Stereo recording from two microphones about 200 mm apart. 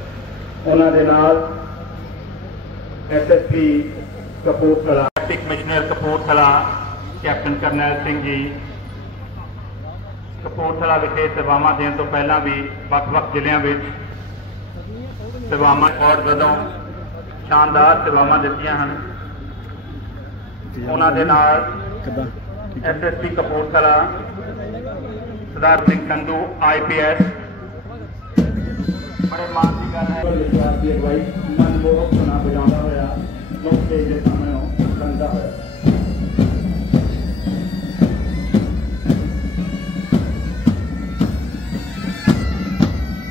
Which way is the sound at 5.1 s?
25° left (ahead or behind).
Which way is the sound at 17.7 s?
80° left.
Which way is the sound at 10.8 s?
35° left (ahead or behind).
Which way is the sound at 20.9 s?
60° left (ahead or behind).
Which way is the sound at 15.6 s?
50° left (ahead or behind).